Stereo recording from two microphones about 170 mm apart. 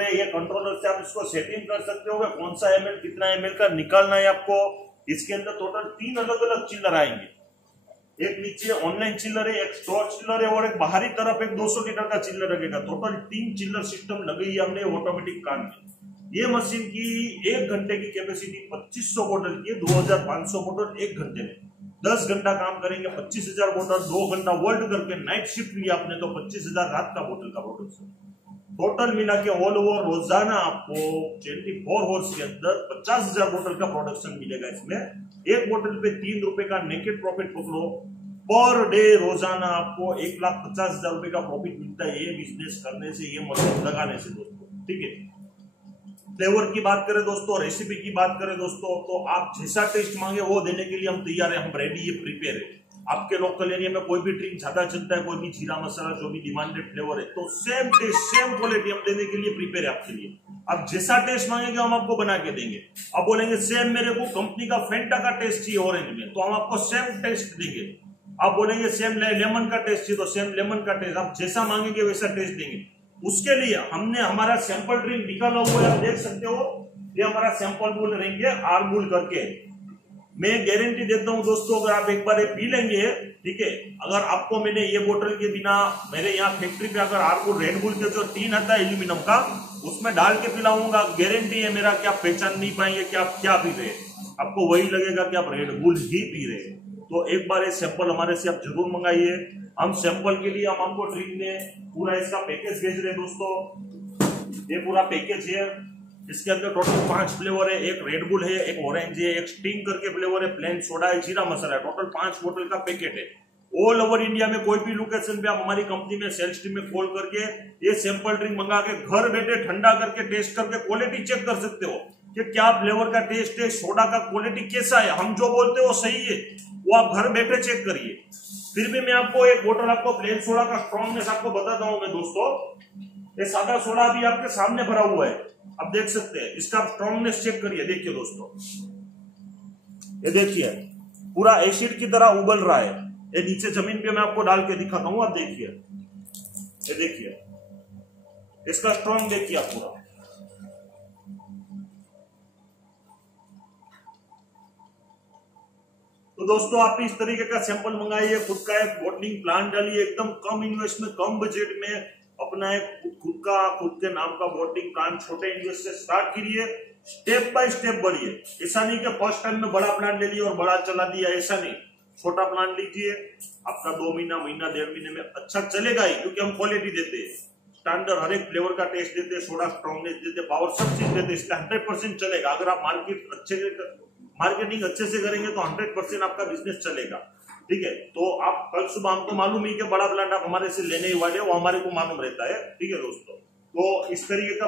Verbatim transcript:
ये कंट्रोलर से आप इसको सेटिंग कर सकते हो कौन सा एमएल कितना एमएल का निकालना है आपको। इसके अंदर टोटल तीन अलग अलग चिल्लर आएंगे, एक नीचे ऑनलाइन चिल्लर है, एक स्टोर चिल्लर है और एक बाहरी तरफ एक दो सौ लीटर का चिल्लर लगेगा। टोटल तीन चिल्लर सिस्टम लगी है हमने ऑटोमेटिक कार में। ये मशीन की एक घंटे की कैपेसिटी पच्चीस सौ बोतल की, दो हजार पांच सौ बोतल एक घंटे में, दस घंटा काम करेंगे पच्चीस हजार बोतल, दो घंटा वर्ल्ड करके नाइट शिफ्ट लिया आपने तो पच्चीस हजार रात का बोतल का प्रोडक्शन। टोटल मिला के ऑल ओवर रोजाना आपको चौबीस हॉर्स के अंदर पचास हजार बोतल का प्रोडक्शन मिलेगा। इसमें एक बोतल पे तीन रुपए का नेकेड प्रॉफिट पकड़ो, पर डे रोजाना आपको एक लाख पचास हजार रुपए का प्रॉफिट मिलता है ये बिजनेस करने से, ये मशीन लगाने से दोस्तों। ठीक है, फ्लेवर की बात करें दोस्तों, रेसिपी की बात करें दोस्तों, तो आप जैसा टेस्ट मांगे वो देने के लिए हम तैयार है, हम रेडी है, प्रिपेयर है। आपके लोकल एरिया में कोई भी ड्रिंक ज्यादा चलता है, कोई भी जीरा मसाला जो भी डिमांडेड फ्लेवर है, तो सेम टेस्ट सेम क्वालिटी हम देने के लिए प्रिपेयर है आपके लिए। आप जैसा टेस्ट मांगेंगे हम आपको बना के देंगे। आप बोलेंगे सेम मेरे को कंपनी का फेंटा का टेस्ट चाहिए ऑरेंज में, तो हम आपको सेम टेस्ट देंगे। आप बोलेंगे सेम लेमन का टेस्ट चाहिए, तो सेम लेमन का टेस्ट, आप जैसा मांगेंगे वैसा टेस्ट देंगे। उसके लिए हमने हमारा सैंपल ड्रिंक निकाला हुआ है, आप देख सकते हो, ये हमारा सैंपल बुल रहेंगे आरबुल करके। मैं गारंटी देता हूं दोस्तों, अगर आप एक बार ये पी लेंगे, ठीक है, अगर आपको मैंने ये बोतल के बिना मेरे यहाँ फैक्ट्री पे अगर आरबुल रेडबुल के जो टीन आता है एल्यूमिनियम का, उसमें डाल के पिलाऊंगा, गारंटी है मेरा कि आप पहचान नहीं पाएंगे कि आप क्या पी रहे हैं। आपको वही लगेगा कि आप रेडबुल ही पी रहे हैं। तो एक बार ये सैंपल हमारे से आप जरूर मंगाइए। हम सैंपल के लिए हम आपको ड्रिंक में पूरा इसका पैकेज भेज रहे हैं दोस्तों। ये पूरा पैकेज है, इसके अंदर टोटल पांच फ्लेवर है, एक रेडबुल है, एक ऑरेंज है, एक स्टिंग करके फ्लेवर है, प्लेन सोडा है, जीरा मसाला है। टोटल पांच बोतल का पैकेट है। ऑल ओवर इंडिया में कोई भी लोकेशन पे आप हमारी कंपनी में सेल्स टीम में कॉल करके ये सैंपल ड्रिंक मंगा के घर बैठे ठंडा करके टेस्ट करके क्वालिटी चेक कर सकते हो कि क्या फ्लेवर का टेस्ट है, सोडा का क्वालिटी कैसा है। हम जो बोलते हैं वो सही है, वो आप घर बैठे चेक करिए। फिर भी मैं आपको एक बोतल आपको प्लेन सोडा का स्ट्रॉन्गनेस आपको बताता हूं मैं दोस्तों। ये सादा सोडा भी आपके सामने भरा हुआ है, आप देख सकते हैं, इसका स्ट्रॉन्गनेस चेक करिए। देखिए दोस्तों, ये देखिए पूरा एसिड की तरह उबल रहा है। ये नीचे जमीन पे मैं आपको डाल के दिखाता हूं, आप देखिए, ये देखिए इसका स्ट्रॉन्ग देखिए आप पूरा। तो दोस्तों आप इस तरीके का सैंपल मंगाइए, खुद का एक बॉटलिंग प्लांट डालिए, एकदम कम इन्वेस्ट में कम बजट में अपना एक खुद का खुद के नाम का बॉटलिंग प्लांट छोटे इन्वेस्ट से स्टार्ट करिए, स्टेप बाय स्टेप बढ़िए। ऐसा नहीं कि फर्स्ट टाइम में बड़ा प्लांट ले लिया और बड़ा चला दिया, ऐसा नहीं। छोटा प्लांट लीजिए, आपका दो महीना महीना डेढ़ महीने में अच्छा चलेगा ही, क्योंकि हम क्वालिटी देते हैं, स्टैंडर्ड हर एक फ्लेवर का टेस्ट देते हैं, सोडा स्ट्रॉन्गनेस देते, पावर सब चीज देते, इसलिए हंड्रेड परसेंट चलेगा। अगर आप मार्केट अच्छे मार्केटिंग अच्छे से करेंगे तो हंड्रेड परसेंट आपका बिजनेस चलेगा। ठीक है, तो आप कल सुबह हमको मालूम ही कि बड़ा प्लांट आप हमारे से लेने ही वाले हो, वो हमारे को मालूम रहता है। ठीक है दोस्तों, तो इस तरीके का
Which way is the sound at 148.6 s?
30° right (ahead or behind).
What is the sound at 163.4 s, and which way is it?
A man's voice, 5° right (ahead or behind).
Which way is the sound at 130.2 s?
5° right (ahead or behind).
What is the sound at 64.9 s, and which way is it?
A man's voice, 5° right (ahead or behind).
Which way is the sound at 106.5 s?
5° right (ahead or behind).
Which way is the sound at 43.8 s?
10° right (ahead or behind).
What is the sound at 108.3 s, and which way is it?
A man's voice, centre (ahead or behind).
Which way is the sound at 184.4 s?
5° right (ahead or behind).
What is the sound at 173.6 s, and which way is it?
A man's voice, 5° right (ahead or behind).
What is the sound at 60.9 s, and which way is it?
A man's voice, centre (ahead or behind).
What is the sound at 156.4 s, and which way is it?
A man's voice, 5° right (ahead or behind).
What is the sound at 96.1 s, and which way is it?
A man's voice, 5° right (ahead or behind).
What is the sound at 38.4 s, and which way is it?
A man's voice, centre (ahead or behind).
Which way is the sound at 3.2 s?
5° left (ahead or behind).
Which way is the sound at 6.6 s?
Centre (ahead or behind).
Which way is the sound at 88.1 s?
5° right (ahead or behind).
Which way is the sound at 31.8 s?
10° right (ahead or behind).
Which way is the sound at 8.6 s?
Centre (ahead or behind).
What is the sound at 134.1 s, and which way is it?
A man's voice, 10° right (ahead or behind).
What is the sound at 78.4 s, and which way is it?
A man's voice, 10° right (ahead or behind).